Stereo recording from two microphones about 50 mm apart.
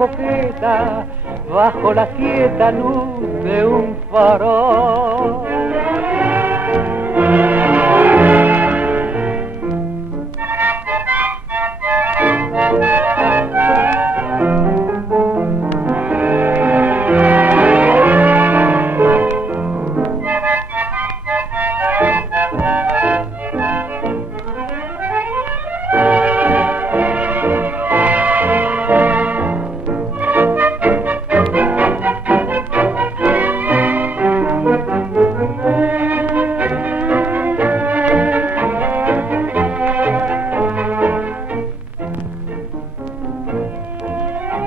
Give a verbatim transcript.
coqueta bajo la quieta luz de un farol.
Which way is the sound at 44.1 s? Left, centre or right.
Right.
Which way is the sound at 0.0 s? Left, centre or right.
Right.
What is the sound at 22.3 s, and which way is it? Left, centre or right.
Music, right.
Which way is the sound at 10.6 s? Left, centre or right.
Right.